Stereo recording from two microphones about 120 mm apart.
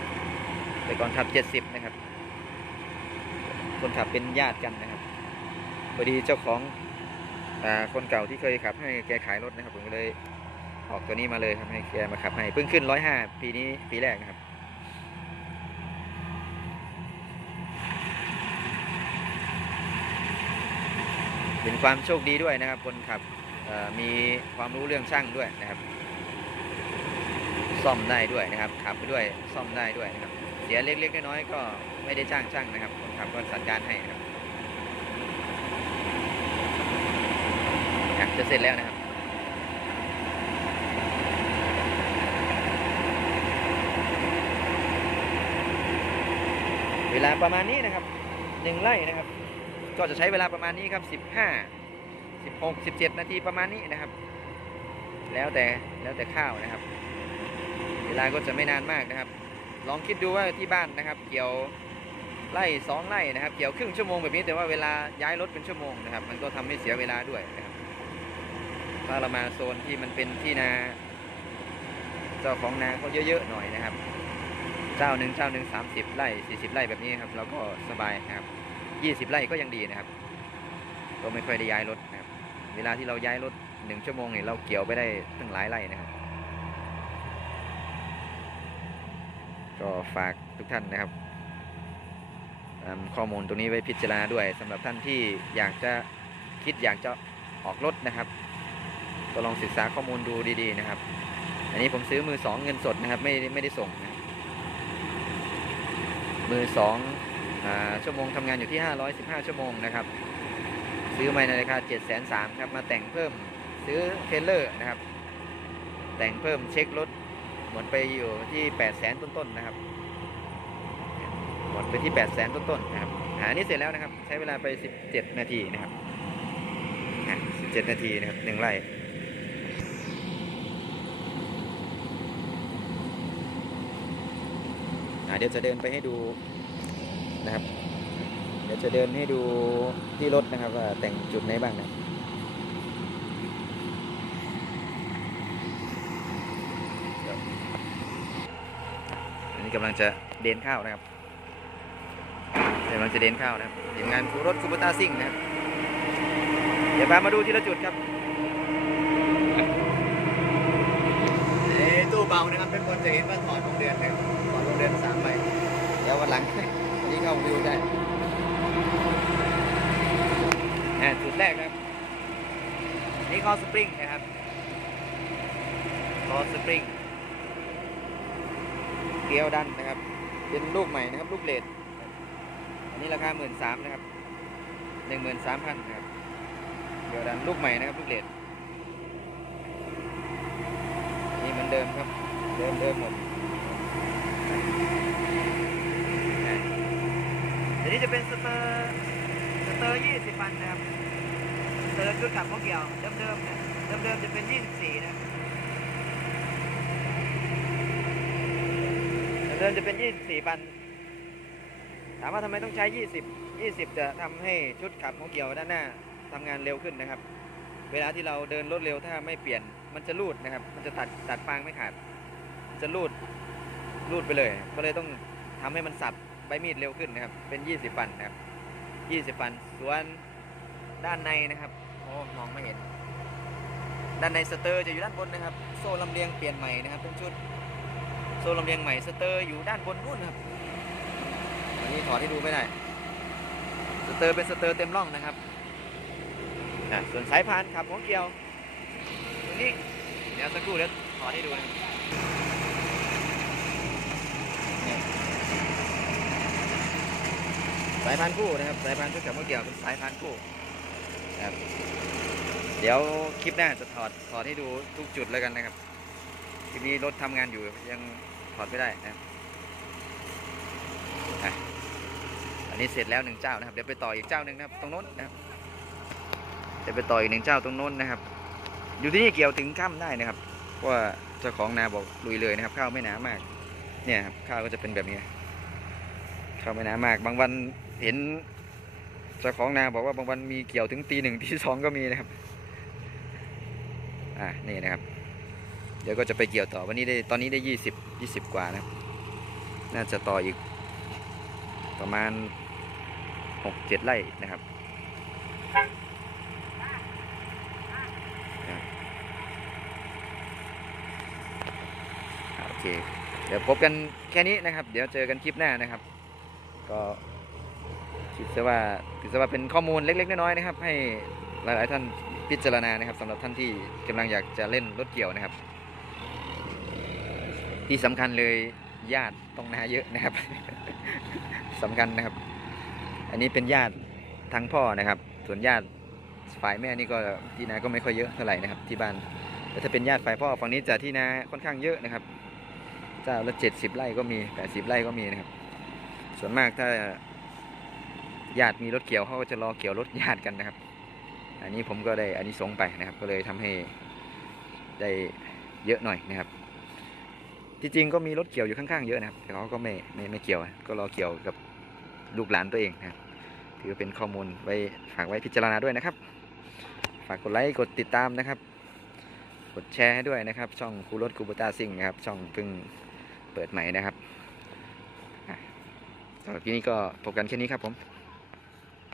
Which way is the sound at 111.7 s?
15° left (ahead or behind).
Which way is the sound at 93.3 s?
20° left (ahead or behind).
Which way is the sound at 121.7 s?
30° left (ahead or behind).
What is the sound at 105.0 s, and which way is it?
Vehicle, 35° left (ahead or behind).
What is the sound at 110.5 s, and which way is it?
Vehicle, 20° left (ahead or behind).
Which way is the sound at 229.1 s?
40° left (ahead or behind).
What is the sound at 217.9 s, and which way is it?
Speech, 50° left (ahead or behind).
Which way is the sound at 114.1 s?
25° left (ahead or behind).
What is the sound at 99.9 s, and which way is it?
Speech, 20° left (ahead or behind).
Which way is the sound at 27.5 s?
35° left (ahead or behind).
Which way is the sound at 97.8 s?
20° left (ahead or behind).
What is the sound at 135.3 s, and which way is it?
Speech, 45° left (ahead or behind).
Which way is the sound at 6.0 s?
30° left (ahead or behind).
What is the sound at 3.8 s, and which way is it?
Speech, 35° left (ahead or behind).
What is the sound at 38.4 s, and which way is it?
Speech, 25° left (ahead or behind).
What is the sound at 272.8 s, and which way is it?
Speech, 15° left (ahead or behind).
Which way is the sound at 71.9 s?
10° left (ahead or behind).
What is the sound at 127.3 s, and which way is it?
Speech, 15° left (ahead or behind).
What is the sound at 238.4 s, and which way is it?
Speech, 15° left (ahead or behind).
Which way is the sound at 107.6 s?
15° left (ahead or behind).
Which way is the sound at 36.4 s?
20° left (ahead or behind).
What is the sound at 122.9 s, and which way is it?
Speech, 15° left (ahead or behind).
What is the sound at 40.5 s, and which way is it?
Vehicle, 15° left (ahead or behind).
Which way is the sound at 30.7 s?
30° left (ahead or behind).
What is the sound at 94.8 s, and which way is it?
Speech, 20° left (ahead or behind).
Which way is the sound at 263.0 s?
5° left (ahead or behind).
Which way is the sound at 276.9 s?
10° left (ahead or behind).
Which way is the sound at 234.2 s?
15° left (ahead or behind).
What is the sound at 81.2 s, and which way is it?
Speech, 15° left (ahead or behind).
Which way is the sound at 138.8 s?
35° left (ahead or behind).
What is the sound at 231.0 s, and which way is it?
Speech, 20° left (ahead or behind).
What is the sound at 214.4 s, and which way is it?
Speech, 30° left (ahead or behind).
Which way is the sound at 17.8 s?
50° left (ahead or behind).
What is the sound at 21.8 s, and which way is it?
Speech, 30° left (ahead or behind).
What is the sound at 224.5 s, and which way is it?
Speech, 30° left (ahead or behind).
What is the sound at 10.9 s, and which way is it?
Speech, 15° left (ahead or behind).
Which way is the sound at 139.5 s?
50° left (ahead or behind).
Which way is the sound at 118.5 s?
30° left (ahead or behind).